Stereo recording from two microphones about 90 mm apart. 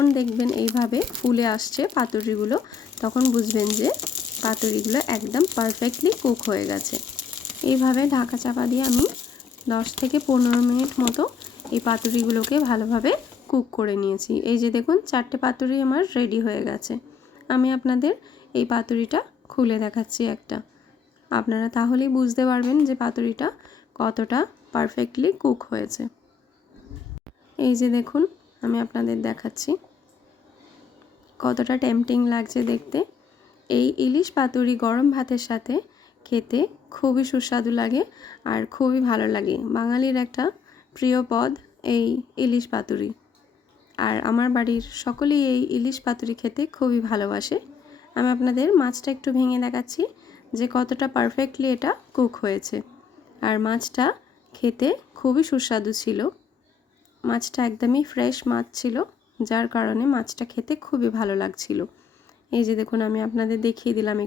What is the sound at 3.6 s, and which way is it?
Speech, 45° left (ahead or behind).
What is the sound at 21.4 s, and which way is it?
Speech, 40° left (ahead or behind).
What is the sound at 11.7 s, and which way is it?
Speech, 65° left (ahead or behind).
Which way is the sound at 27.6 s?
40° left (ahead or behind).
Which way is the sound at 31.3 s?
45° left (ahead or behind).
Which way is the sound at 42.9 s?
50° left (ahead or behind).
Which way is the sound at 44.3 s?
40° left (ahead or behind).